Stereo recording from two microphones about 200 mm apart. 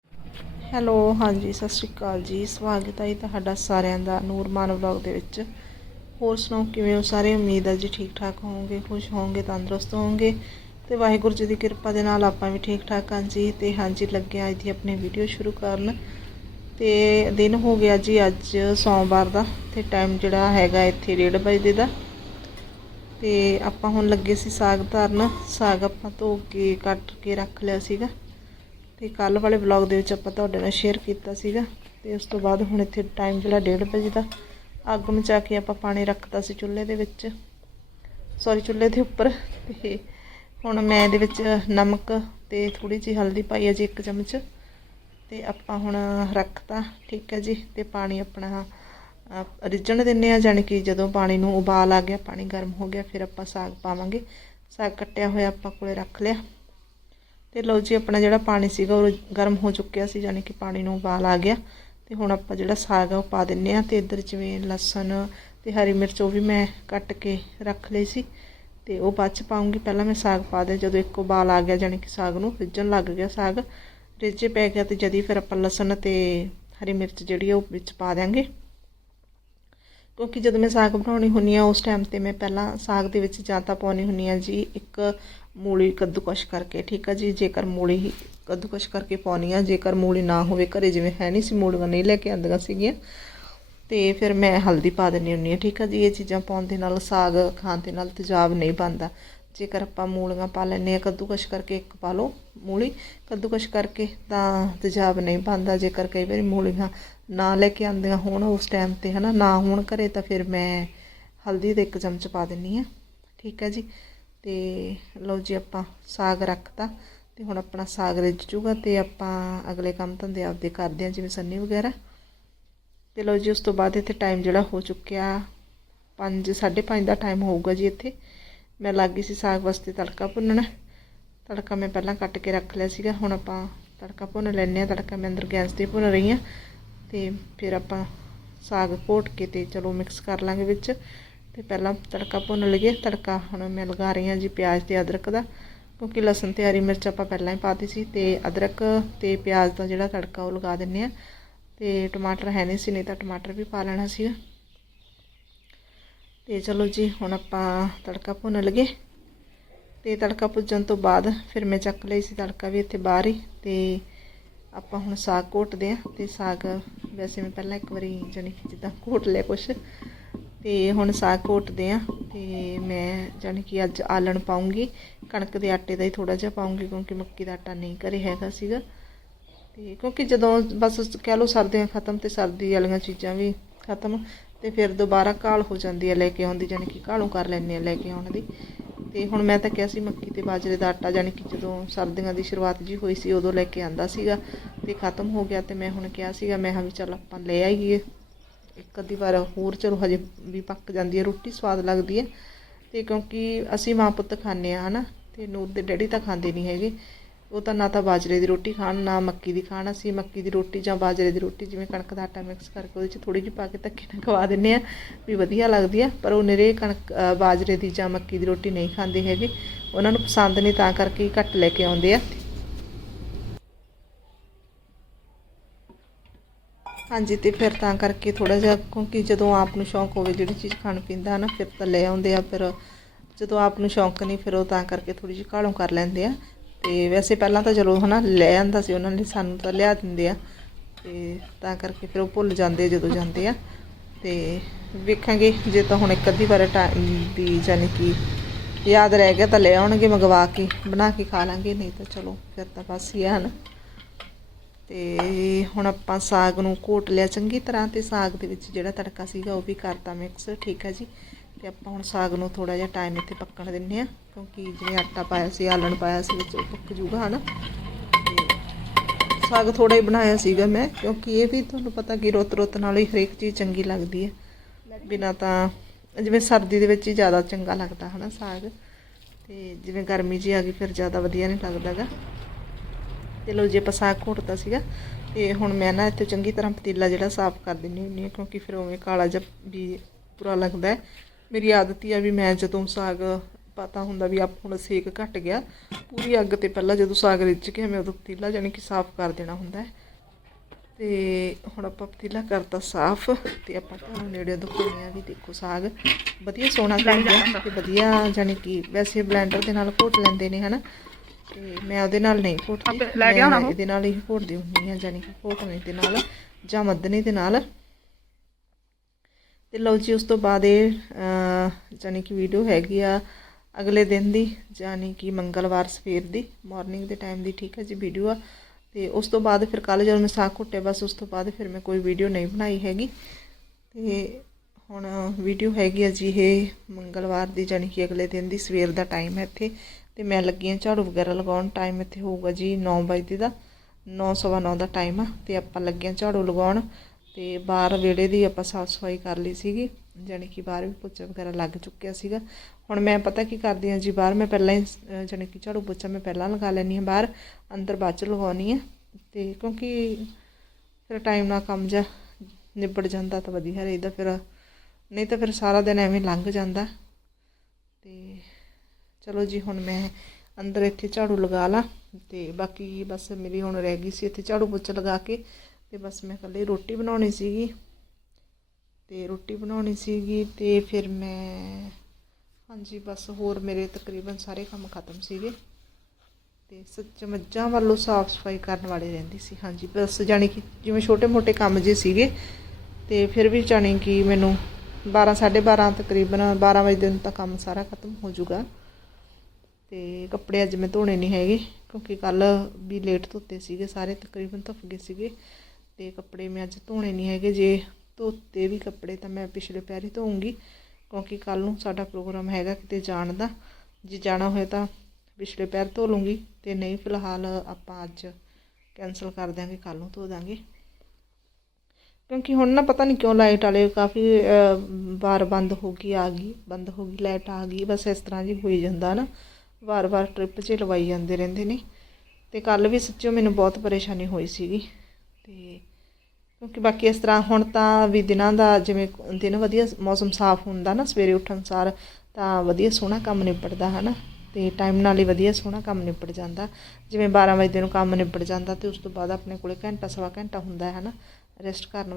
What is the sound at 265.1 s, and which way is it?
Speech, 15° right (ahead or behind).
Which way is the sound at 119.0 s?
5° right (ahead or behind).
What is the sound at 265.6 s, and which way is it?
Speech, centre (ahead or behind).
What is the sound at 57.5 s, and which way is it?
A woman's voice, centre (ahead or behind).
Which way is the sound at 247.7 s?
15° right (ahead or behind).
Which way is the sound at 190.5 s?
5° left (ahead or behind).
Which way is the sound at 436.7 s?
Centre (ahead or behind).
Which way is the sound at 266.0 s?
10° right (ahead or behind).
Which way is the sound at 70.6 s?
5° left (ahead or behind).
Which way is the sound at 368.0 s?
Centre (ahead or behind).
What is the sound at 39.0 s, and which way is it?
Speech, 5° right (ahead or behind).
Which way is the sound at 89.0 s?
Centre (ahead or behind).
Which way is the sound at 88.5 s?
10° right (ahead or behind).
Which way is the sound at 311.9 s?
5° right (ahead or behind).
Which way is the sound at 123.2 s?
Centre (ahead or behind).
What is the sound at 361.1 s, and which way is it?
Speech, 5° right (ahead or behind).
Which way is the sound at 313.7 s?
Centre (ahead or behind).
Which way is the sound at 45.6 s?
Centre (ahead or behind).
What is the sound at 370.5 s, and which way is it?
A woman's voice, centre (ahead or behind).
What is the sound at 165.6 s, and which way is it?
Speech, 5° right (ahead or behind).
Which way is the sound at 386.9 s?
10° right (ahead or behind).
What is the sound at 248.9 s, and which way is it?
A woman's voice, 15° right (ahead or behind).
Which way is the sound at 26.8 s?
5° right (ahead or behind).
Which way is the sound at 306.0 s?
40° left (ahead or behind).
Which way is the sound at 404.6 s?
5° right (ahead or behind).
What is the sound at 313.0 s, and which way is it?
Speech, 15° left (ahead or behind).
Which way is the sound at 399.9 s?
5° right (ahead or behind).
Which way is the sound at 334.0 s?
10° right (ahead or behind).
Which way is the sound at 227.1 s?
10° right (ahead or behind).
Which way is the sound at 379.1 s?
10° right (ahead or behind).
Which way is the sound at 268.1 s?
5° left (ahead or behind).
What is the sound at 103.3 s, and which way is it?
A woman's voice, 5° right (ahead or behind).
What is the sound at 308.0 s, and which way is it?
Speech, 5° right (ahead or behind).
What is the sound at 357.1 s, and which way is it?
Speech, 5° right (ahead or behind).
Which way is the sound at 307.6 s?
10° left (ahead or behind).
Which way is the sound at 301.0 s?
Centre (ahead or behind).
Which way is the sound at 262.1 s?
Centre (ahead or behind).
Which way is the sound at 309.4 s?
Centre (ahead or behind).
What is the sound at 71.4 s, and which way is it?
A woman's voice, centre (ahead or behind).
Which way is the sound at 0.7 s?
Centre (ahead or behind).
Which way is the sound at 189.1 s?
Centre (ahead or behind).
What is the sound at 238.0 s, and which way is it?
Speech, centre (ahead or behind).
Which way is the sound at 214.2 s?
Centre (ahead or behind).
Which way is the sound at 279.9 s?
Centre (ahead or behind).